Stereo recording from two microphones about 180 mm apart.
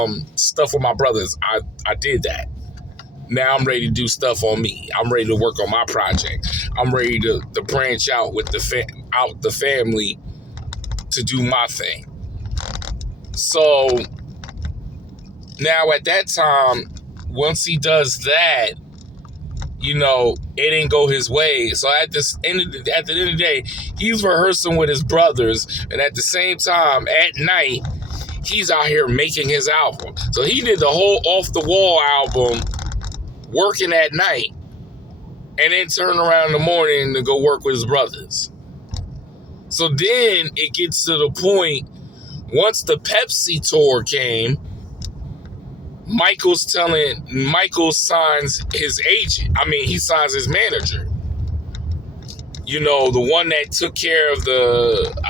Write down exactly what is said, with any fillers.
um, stuff with my brothers, I, I did that. Now I'm ready to do stuff on me. I'm ready to work on my project. I'm ready to, to branch out with the fa- out the family to do my thing. So now at that time, once he does that, you know, it didn't go his way. So at this end of the, at the end of the day, he's rehearsing with his brothers, and at the same time, at night, he's out here making his album. So he did the whole Off the Wall album working at night, and then turn around in the morning to go work with his brothers. So then it gets to the point, once the Pepsi tour came, Michael's telling, Michael signs his agent. I mean, he signs his manager. You know, the one that took care of the,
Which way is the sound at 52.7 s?
35° left (ahead or behind).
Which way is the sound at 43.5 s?
50° right (ahead or behind).